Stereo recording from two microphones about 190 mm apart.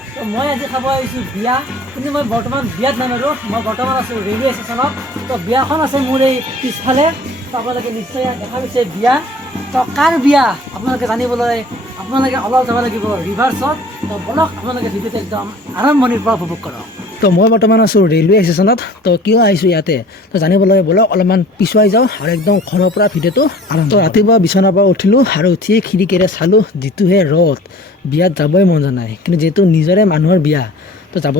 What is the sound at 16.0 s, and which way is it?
Speech, 5° right (ahead or behind).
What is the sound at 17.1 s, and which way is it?
Speech, 55° left (ahead or behind).